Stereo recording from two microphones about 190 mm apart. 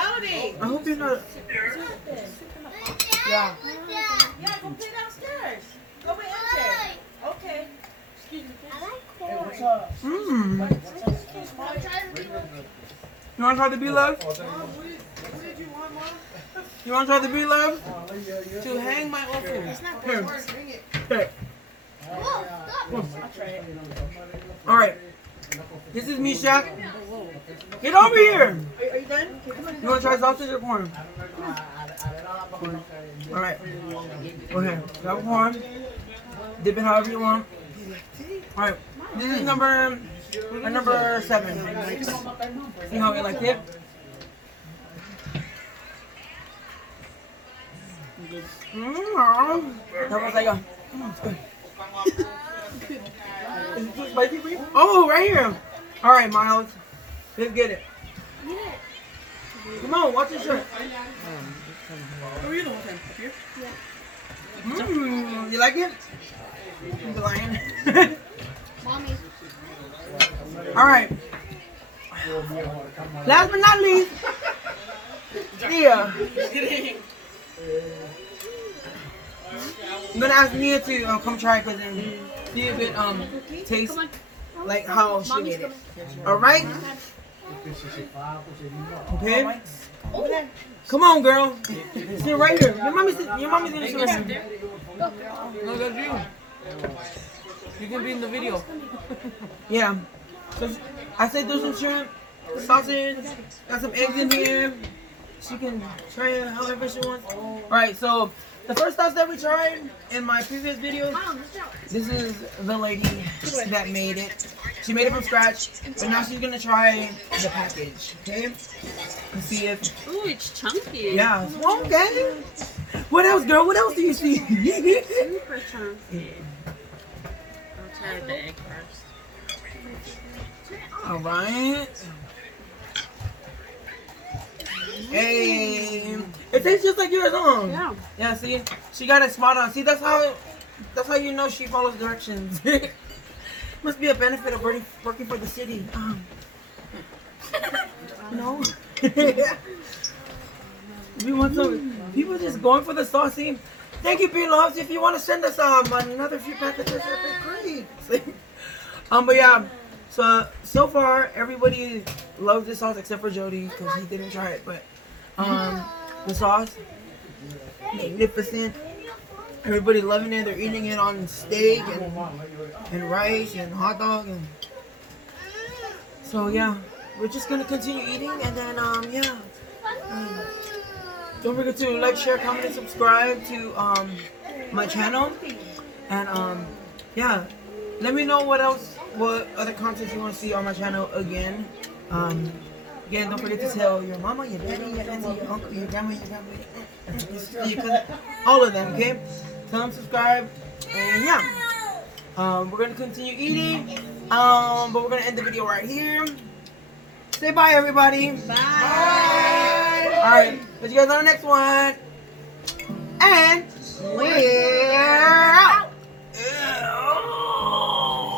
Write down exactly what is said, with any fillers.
I hope you're not. Yeah. Yeah, go play downstairs. Go with M J. Okay. Excuse me. I like corn. Hey, what's up? Mmm. You want to try the B-Love? What did you want, Mom? You want to try the B-Love? To hang my old food. It's not very hard. Bring it. Here. Whoa, stop. I'll try it. All right. This is Misha. Get over here. Are you done? You want to try sausage or corn? Corn. All right. Go ahead. Grab corn. Dip it however you want. All right. This is number number seven. See how you like it? Mmm. That was like a. Mm, it's good. Is it too spicy for you? Oh, right here. All right, Miles. Let's get it. Yeah. Come on, watch your shirt. Where are you the whole time? Up here? Yeah. Mmm. You like it? I'm lying. Mommy. All right. Last but not least. Yeah. I'm gonna ask Nia to um, come try it because then see if it um tastes like how she made it. All right. Okay. Come on, girl. Sit right here. Your mommy's your mommy's gonna sit here. No, that's you. You can be in the video. Yeah. So I said there's some shrimp, sausage, got some eggs in here. She can try it however she wants. All right. So the first sauce that we tried in my previous video, this is the lady that made it. She made it from scratch, but now she's gonna try the package. Okay. And see if. Ooh, it's chunky. Yeah. Okay. What else, girl? What else do you see? Super chunky. I'll try the egg first. All right. Hey, it tastes just like yours, huh? Yeah. Yeah. See, she got it spot on. See, that's how, that's how you know she follows directions. Must be a benefit of working, working for the city. Um, no. We want some people just going for the sauce. See, thank you, B-Loves. If you want to send us um another few packages, that'd be great. um, but yeah. So uh, so far, everybody loves this sauce except for Jody because he didn't try it. But um, the sauce, magnificent. Everybody loving it. They're eating it on steak and and rice and hot dog and. So yeah, we're just gonna continue eating and then um yeah. Um, don't forget to like, share, comment, and subscribe to um my channel. And um yeah, let me know what else. What other content you want to see on my channel again. Um, again, don't forget to tell your mama, your daddy, your auntie, your uncle, your grandma, your grandma, your cousin, all of them, okay? Tell them subscribe, and yeah. Um, we're going to continue eating, um, but we're going to end the video right here. Say bye, everybody. Bye. Bye. All right, see you guys on the next one. And we're out.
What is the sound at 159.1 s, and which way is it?
A man's voice, 20° left (ahead or behind).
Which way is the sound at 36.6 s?
15° left (ahead or behind).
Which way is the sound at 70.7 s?
15° left (ahead or behind).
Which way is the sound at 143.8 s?
20° left (ahead or behind).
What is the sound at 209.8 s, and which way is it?
Speech, 15° left (ahead or behind).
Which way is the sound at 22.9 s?
10° left (ahead or behind).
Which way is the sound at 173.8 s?
20° left (ahead or behind).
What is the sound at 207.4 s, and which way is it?
Speech, 20° left (ahead or behind).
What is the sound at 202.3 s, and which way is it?
A man's voice, 20° left (ahead or behind).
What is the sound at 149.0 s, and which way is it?
A man's voice, 20° left (ahead or behind).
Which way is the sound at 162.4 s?
20° left (ahead or behind).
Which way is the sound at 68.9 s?
45° right (ahead or behind).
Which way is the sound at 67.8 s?
10° left (ahead or behind).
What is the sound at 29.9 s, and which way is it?
Speech, 10° left (ahead or behind).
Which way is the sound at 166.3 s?
20° left (ahead or behind).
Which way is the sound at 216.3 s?
15° left (ahead or behind).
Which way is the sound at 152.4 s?
20° left (ahead or behind).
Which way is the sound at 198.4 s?
20° left (ahead or behind).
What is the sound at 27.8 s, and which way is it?
Speech, 10° left (ahead or behind).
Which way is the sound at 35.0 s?
10° left (ahead or behind).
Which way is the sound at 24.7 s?
15° left (ahead or behind).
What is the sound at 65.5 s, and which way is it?
A man's voice, 15° left (ahead or behind).